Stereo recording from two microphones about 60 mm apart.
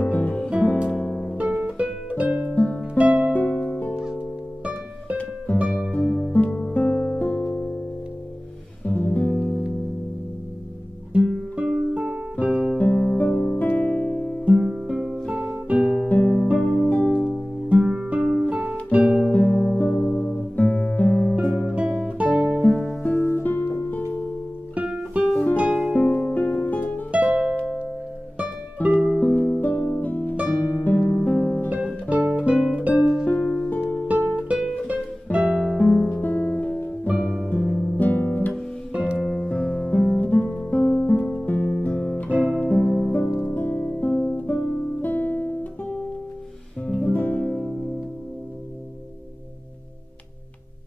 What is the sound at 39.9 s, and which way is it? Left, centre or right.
Guitar, left.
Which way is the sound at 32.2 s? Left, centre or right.
Centre.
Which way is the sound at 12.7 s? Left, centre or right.
Left.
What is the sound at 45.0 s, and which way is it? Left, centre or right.
Guitar, left.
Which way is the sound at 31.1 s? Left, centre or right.
Left.